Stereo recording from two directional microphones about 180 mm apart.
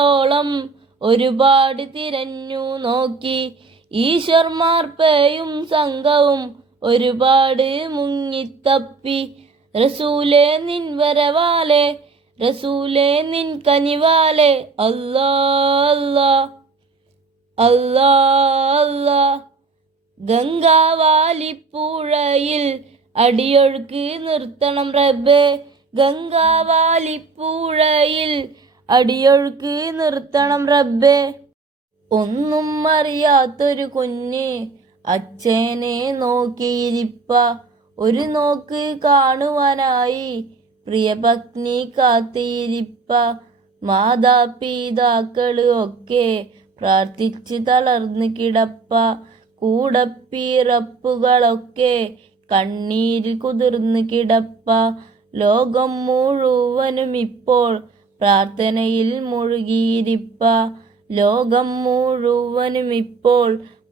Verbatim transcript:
ഓളം ഒരുപാട് തിരഞ്ഞു നോക്കി. ഈശ്വർമാർപ്പയും സംഘവും ഒരുപാട് മുങ്ങിത്തപ്പി. റസൂലേ നിൻ വരവാലെ, റസൂലേ നിൻ കനിവാലെ, അല്ലാ അല്ലാ അല്ലാ അല്ലാ. ഗംഗാവാലിപ്പുഴയിൽ അടിയൊഴുക്ക് നിർത്തണം റബ്ബേ, ഗംഗാവാലിപ്പുഴയിൽ അടിയൊഴുക്ക് നിർത്തണം റബ്ബേ. ഒന്നും അറിയാത്തൊരു കുഞ്ഞ് അച്ഛനെ നോക്കിയിരിപ്പ. ഒരു നോക്ക് കാണുവാനായി പ്രിയപത്നി കാത്തിരിപ്പ. മാതാപിതാക്കള് ഒക്കെ പ്രാർത്ഥിച്ച് തളർന്ന് കിടപ്പ. കൂടപ്പിറപ്പുകളൊക്കെ കണ്ണീരിൽ കുതിർന്ന് കിടപ്പ. ലോകം മുഴുവനും ഇപ്പോൾ പ്രാർത്ഥനയിൽ മുഴുകിയിരിപ്പ. ലോകം മുഴുവനും ഇപ്പോൾ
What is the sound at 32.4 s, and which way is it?
Music, 20° right (ahead or behind).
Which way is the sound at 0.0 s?
30° right (ahead or behind).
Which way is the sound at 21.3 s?
35° right (ahead or behind).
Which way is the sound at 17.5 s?
35° right (ahead or behind).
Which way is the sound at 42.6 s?
25° right (ahead or behind).